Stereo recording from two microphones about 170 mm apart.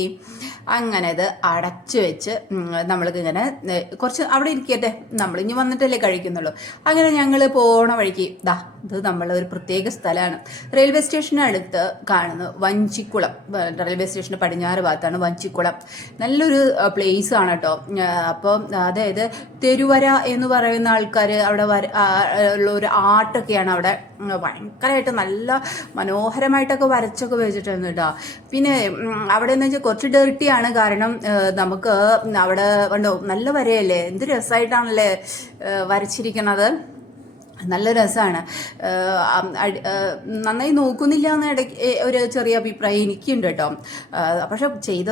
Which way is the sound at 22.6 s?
20° left (ahead or behind).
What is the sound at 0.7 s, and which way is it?
A woman's voice, 25° left (ahead or behind).